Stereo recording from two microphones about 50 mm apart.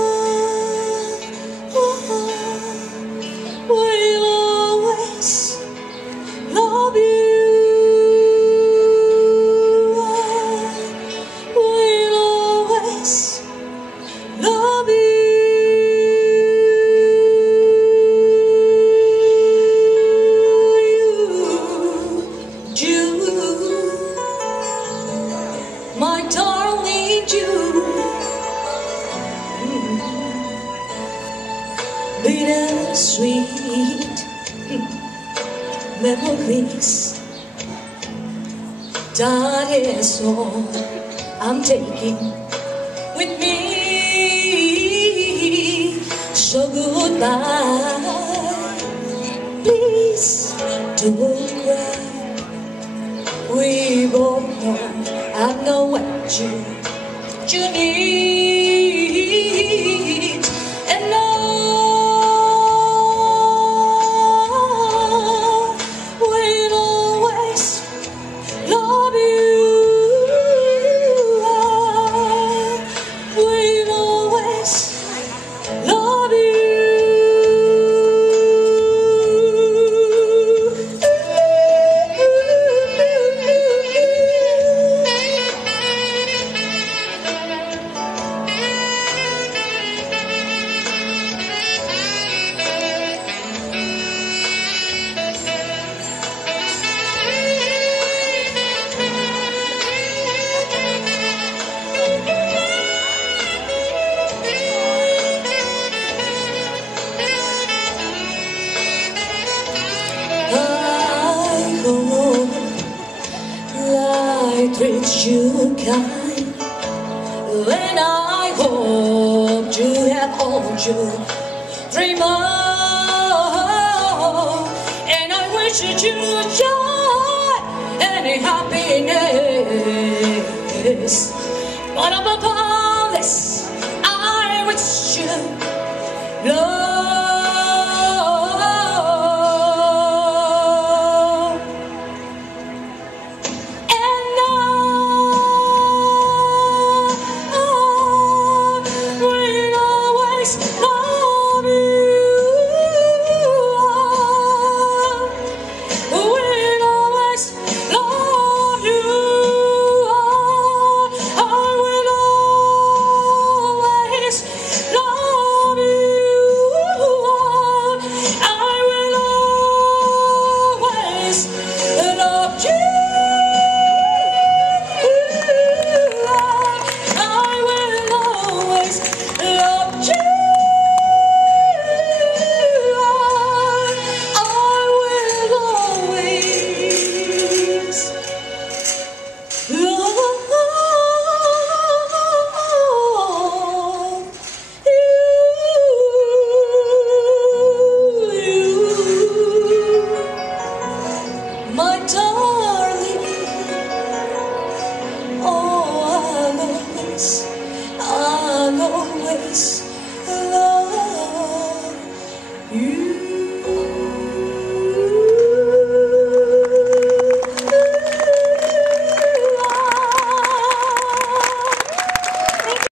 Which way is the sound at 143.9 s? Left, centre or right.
Centre.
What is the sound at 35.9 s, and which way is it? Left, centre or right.
Music, centre.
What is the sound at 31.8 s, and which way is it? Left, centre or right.
Music, centre.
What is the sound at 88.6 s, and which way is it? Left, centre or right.
Saxophone, right.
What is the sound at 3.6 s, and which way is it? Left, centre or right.
Music, centre.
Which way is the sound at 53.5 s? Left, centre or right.
Centre.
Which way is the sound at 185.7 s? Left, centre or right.
Right.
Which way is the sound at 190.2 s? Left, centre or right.
Centre.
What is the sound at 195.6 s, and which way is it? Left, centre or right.
Humming, centre.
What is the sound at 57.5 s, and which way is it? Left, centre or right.
Music, centre.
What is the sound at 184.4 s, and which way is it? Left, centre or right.
Music, right.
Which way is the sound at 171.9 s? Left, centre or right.
Centre.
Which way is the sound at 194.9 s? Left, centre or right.
Centre.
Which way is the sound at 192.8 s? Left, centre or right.
Centre.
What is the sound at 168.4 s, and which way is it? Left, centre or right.
Female singing, centre.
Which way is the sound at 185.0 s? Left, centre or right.
Right.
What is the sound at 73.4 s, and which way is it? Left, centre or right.
Music, centre.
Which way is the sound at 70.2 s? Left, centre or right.
Left.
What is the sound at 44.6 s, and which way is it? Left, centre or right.
Music, centre.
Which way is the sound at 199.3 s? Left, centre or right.
Centre.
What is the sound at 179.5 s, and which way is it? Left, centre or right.
Music, centre.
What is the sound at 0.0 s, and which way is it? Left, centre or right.
Music, centre.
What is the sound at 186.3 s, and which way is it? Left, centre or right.
Music, right.